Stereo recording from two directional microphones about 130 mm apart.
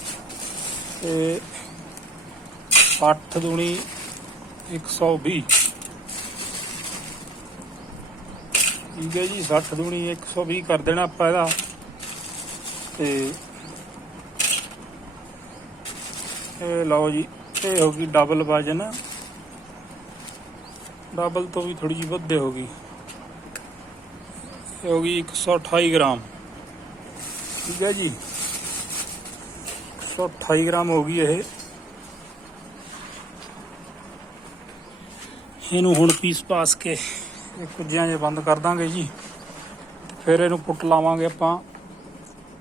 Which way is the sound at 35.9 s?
25° left (ahead or behind).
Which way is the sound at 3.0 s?
5° left (ahead or behind).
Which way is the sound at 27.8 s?
25° left (ahead or behind).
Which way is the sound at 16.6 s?
15° left (ahead or behind).